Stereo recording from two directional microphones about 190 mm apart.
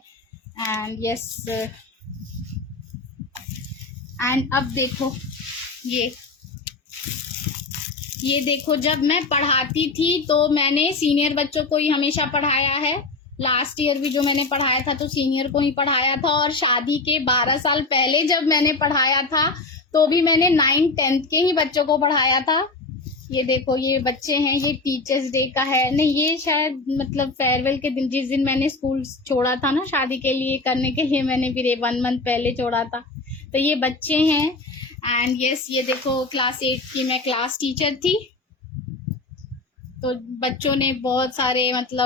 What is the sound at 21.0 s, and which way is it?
A child's voice, 20° left (ahead or behind).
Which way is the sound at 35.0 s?
35° left (ahead or behind).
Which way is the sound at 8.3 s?
30° left (ahead or behind).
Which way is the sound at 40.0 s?
25° left (ahead or behind).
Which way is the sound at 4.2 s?
15° left (ahead or behind).